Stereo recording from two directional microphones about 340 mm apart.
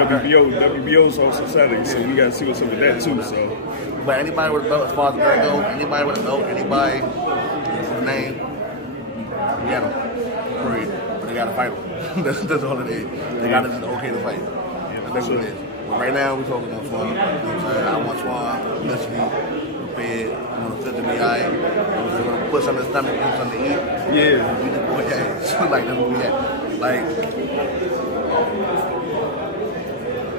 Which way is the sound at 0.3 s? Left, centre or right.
Left.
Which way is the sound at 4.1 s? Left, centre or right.
Centre.